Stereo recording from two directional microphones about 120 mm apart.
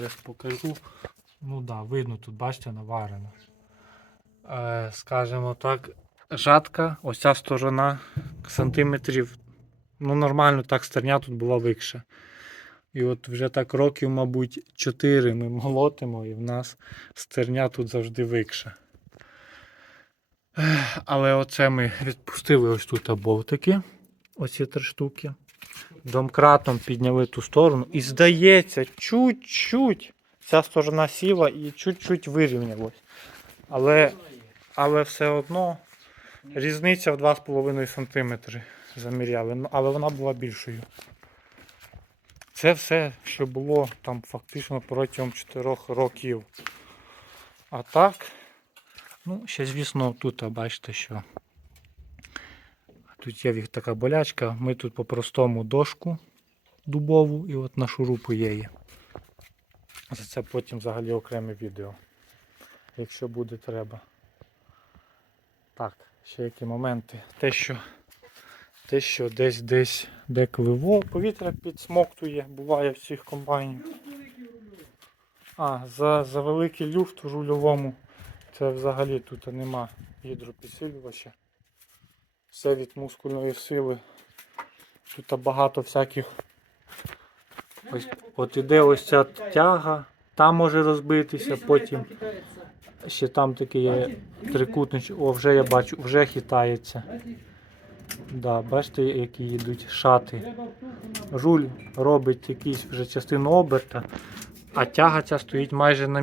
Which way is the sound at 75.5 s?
10° left (ahead or behind).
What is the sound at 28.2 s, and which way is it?
Speech, 15° left (ahead or behind).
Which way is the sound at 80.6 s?
30° left (ahead or behind).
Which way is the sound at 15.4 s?
45° left (ahead or behind).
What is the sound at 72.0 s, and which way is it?
Speech, 5° left (ahead or behind).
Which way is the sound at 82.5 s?
35° left (ahead or behind).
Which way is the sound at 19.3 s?
Centre (ahead or behind).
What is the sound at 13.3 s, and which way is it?
Speech, 20° left (ahead or behind).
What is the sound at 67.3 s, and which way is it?
Speech, 15° left (ahead or behind).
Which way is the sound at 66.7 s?
50° left (ahead or behind).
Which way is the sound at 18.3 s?
5° left (ahead or behind).